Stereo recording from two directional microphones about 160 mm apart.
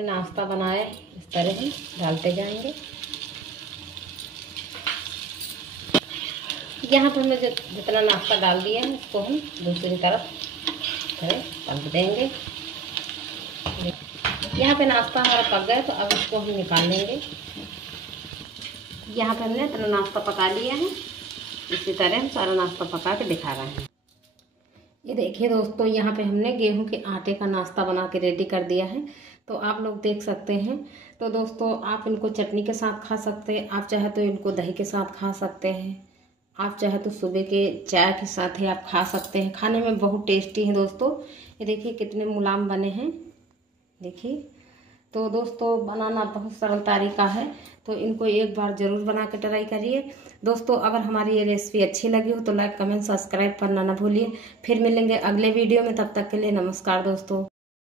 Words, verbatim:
नाश्ता बनाया इस तरह हम डालते जाएंगे। यहाँ पर मैं जितना नाश्ता डाल दिया है उसको हम दूसरी तरफ पलट देंगे। यहाँ पे नाश्ता हमारा पक गया तो अब इसको हम निकाल लेंगे। यहाँ पे हमने इतना नाश्ता पका लिया है, इसी तरह हम सारा नाश्ता पका के दिखा रहे हैं। ये देखिए दोस्तों, यहाँ पे हमने गेहूं के आटे का नाश्ता बना के रेडी कर दिया है, तो आप लोग देख सकते हैं। तो दोस्तों आप इनको चटनी के साथ खा सकते हैं, आप चाहे तो इनको दही के साथ खा सकते हैं, आप चाहे तो सुबह के चाय के साथ ही आप खा सकते हैं। खाने में बहुत टेस्टी है दोस्तों। ये देखिए कितने मुलायम बने हैं, देखिए। तो दोस्तों बनाना बहुत सरल तरीका है, तो इनको एक बार ज़रूर बना के ट्राई करिए। दोस्तों अगर हमारी ये रेसिपी अच्छी लगी हो तो लाइक कमेंट सब्सक्राइब करना ना भूलिए। फिर मिलेंगे अगले वीडियो में, तब तक के लिए नमस्कार दोस्तों।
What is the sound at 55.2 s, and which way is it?
Speech, 45° right (ahead or behind).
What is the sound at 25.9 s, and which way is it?
A woman's voice, 50° right (ahead or behind).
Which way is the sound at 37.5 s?
50° right (ahead or behind).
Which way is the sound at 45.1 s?
40° right (ahead or behind).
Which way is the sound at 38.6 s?
45° right (ahead or behind).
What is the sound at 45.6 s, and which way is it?
Speech, 35° right (ahead or behind).